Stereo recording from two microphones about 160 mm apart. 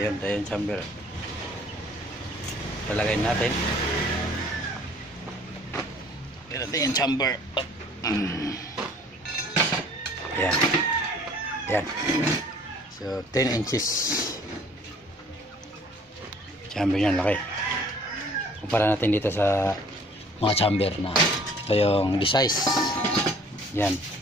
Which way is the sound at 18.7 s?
10° left (ahead or behind).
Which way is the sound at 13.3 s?
20° left (ahead or behind).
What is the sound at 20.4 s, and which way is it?
Speech, 35° left (ahead or behind).